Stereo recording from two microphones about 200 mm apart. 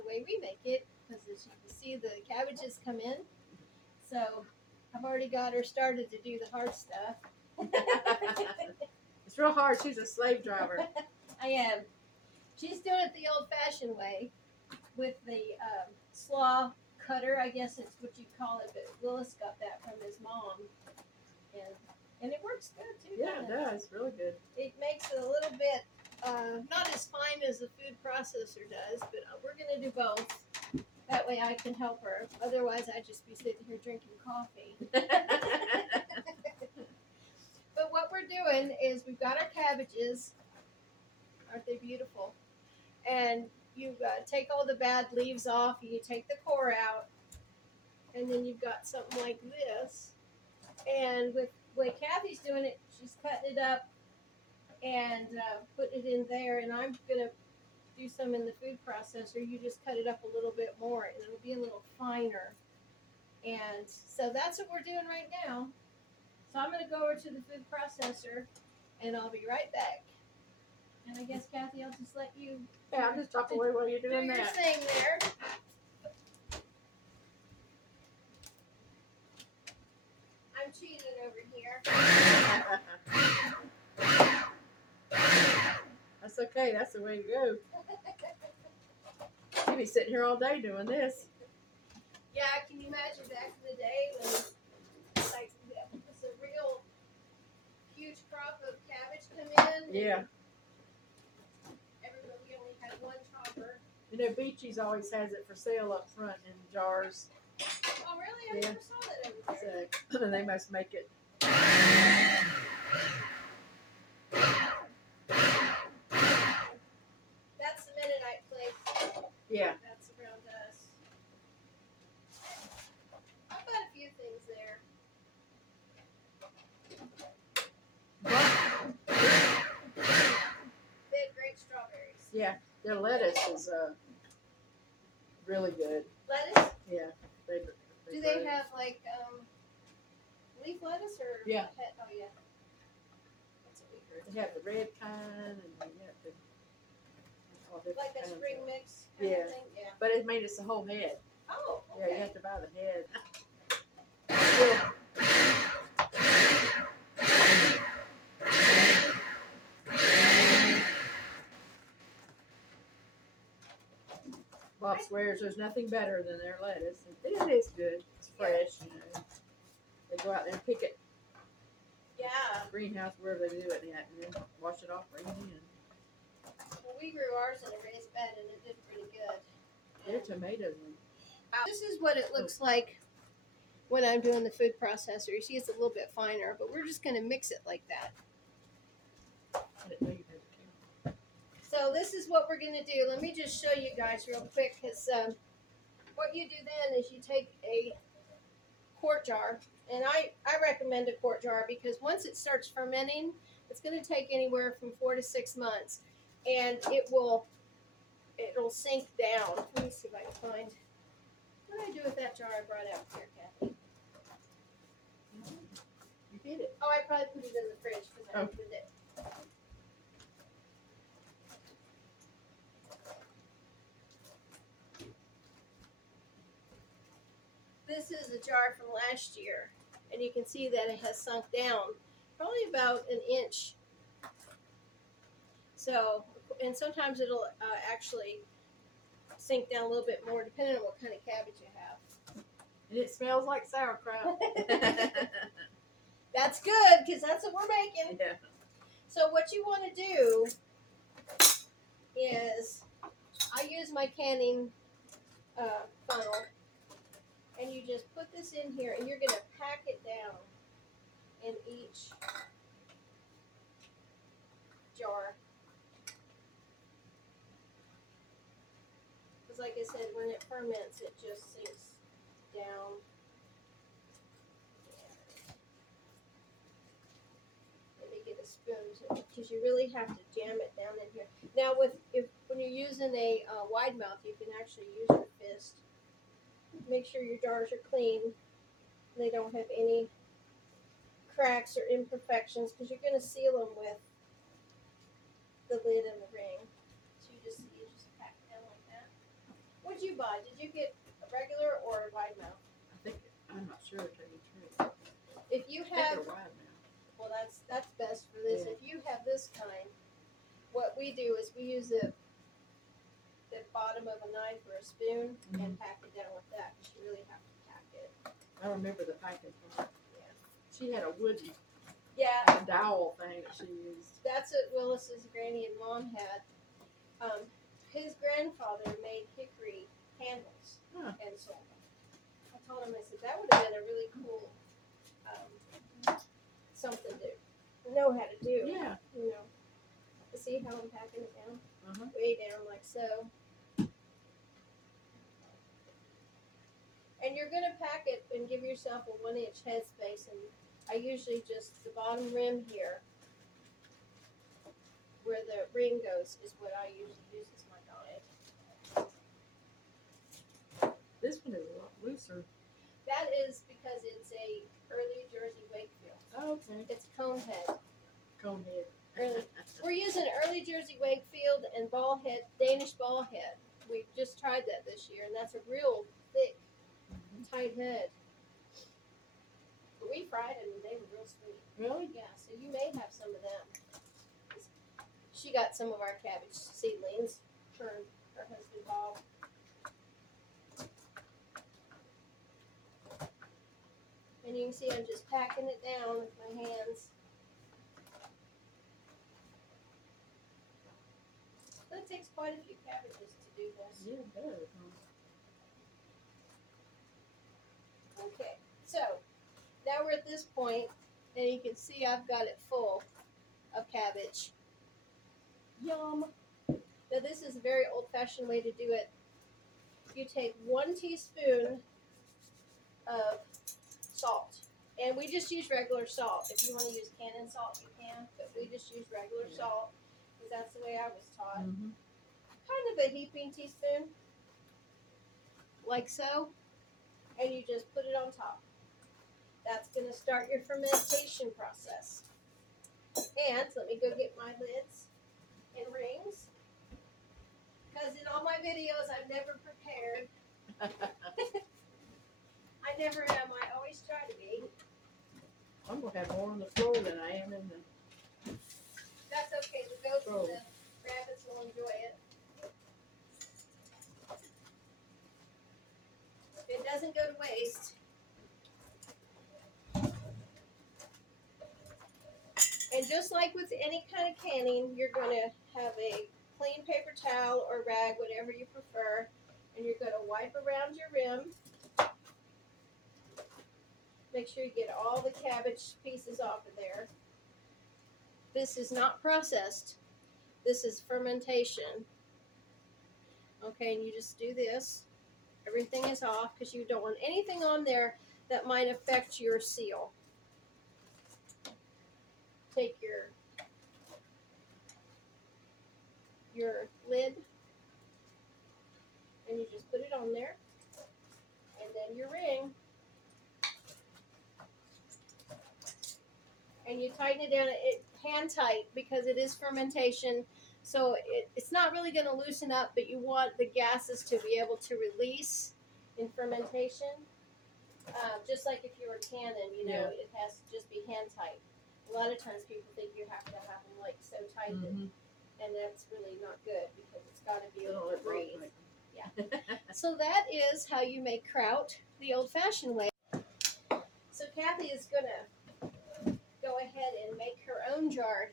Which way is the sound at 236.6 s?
30° left (ahead or behind).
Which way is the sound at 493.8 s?
30° left (ahead or behind).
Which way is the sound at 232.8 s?
30° left (ahead or behind).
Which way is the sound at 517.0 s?
25° left (ahead or behind).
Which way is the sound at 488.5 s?
30° left (ahead or behind).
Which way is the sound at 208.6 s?
30° left (ahead or behind).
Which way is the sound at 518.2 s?
30° left (ahead or behind).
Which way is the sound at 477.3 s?
30° left (ahead or behind).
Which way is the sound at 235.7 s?
30° left (ahead or behind).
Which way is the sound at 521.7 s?
35° left (ahead or behind).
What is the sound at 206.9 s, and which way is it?
A woman's voice, 25° left (ahead or behind).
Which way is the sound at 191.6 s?
30° left (ahead or behind).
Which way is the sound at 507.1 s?
30° left (ahead or behind).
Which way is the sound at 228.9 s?
40° left (ahead or behind).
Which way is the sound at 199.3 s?
30° left (ahead or behind).